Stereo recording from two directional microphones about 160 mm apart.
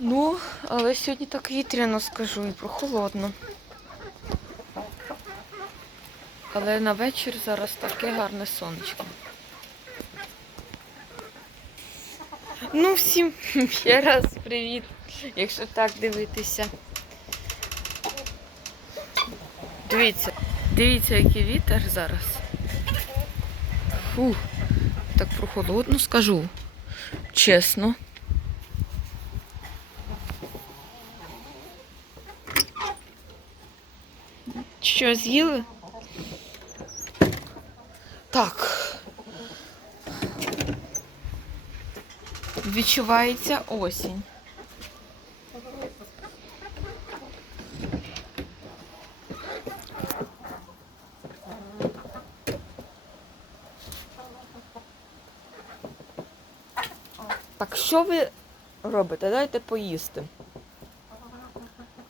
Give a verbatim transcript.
Ну, але сьогодні так вітряно, скажу, і прохолодно. Але на вечір зараз таке гарне сонечко. Ну, всім ще раз привіт, якщо так дивитися. Дивіться, дивіться, який вітер зараз. Фух, так прохолодно, скажу, чесно. Що, з'їли? Так. Відчувається осінь. Так, що ви робите? Дайте поїсти.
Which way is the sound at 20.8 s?
15° left (ahead or behind).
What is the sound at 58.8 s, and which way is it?
Speech, 10° left (ahead or behind).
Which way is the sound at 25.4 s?
10° right (ahead or behind).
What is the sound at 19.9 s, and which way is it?
Speech, 5° left (ahead or behind).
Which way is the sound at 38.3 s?
15° left (ahead or behind).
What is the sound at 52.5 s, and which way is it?
Tick-tock, 80° right.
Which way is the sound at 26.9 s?
10° left (ahead or behind).